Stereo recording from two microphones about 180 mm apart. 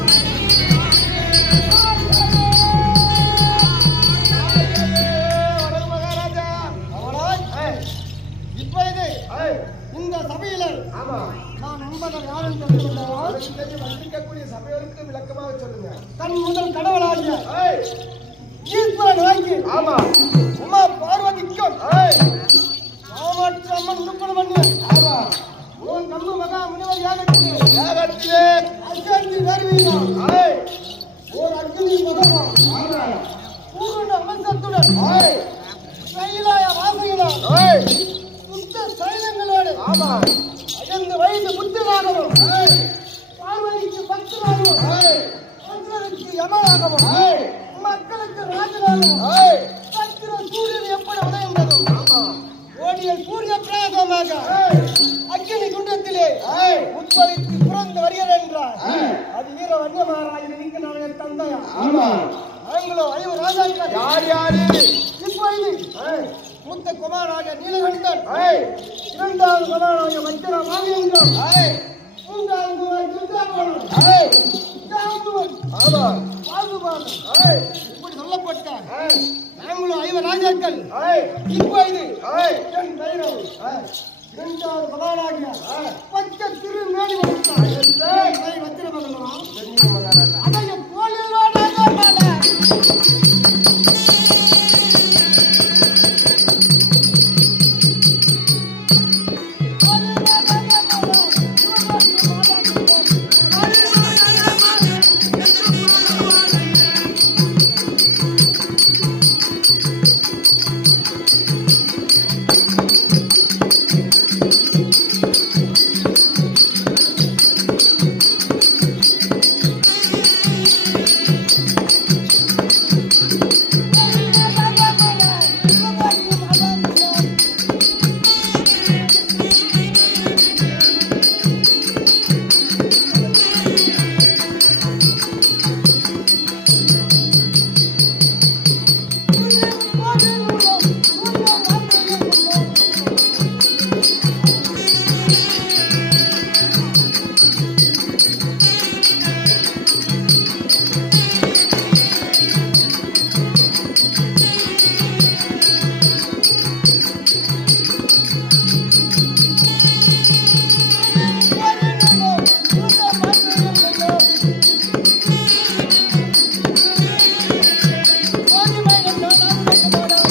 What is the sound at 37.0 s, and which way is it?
Music, 10° right (ahead or behind).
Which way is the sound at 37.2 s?
Centre (ahead or behind).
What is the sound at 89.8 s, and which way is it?
Music, 15° right (ahead or behind).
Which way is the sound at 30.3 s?
10° right (ahead or behind).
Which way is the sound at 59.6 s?
15° left (ahead or behind).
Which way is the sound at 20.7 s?
10° left (ahead or behind).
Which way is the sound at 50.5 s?
Centre (ahead or behind).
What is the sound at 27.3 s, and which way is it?
Speech, 10° right (ahead or behind).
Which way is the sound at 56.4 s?
25° left (ahead or behind).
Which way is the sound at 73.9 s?
25° left (ahead or behind).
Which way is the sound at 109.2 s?
10° right (ahead or behind).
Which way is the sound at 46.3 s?
20° left (ahead or behind).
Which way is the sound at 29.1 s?
15° left (ahead or behind).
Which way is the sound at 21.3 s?
10° left (ahead or behind).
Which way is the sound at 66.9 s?
15° right (ahead or behind).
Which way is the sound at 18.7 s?
10° left (ahead or behind).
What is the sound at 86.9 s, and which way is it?
Music, centre (ahead or behind).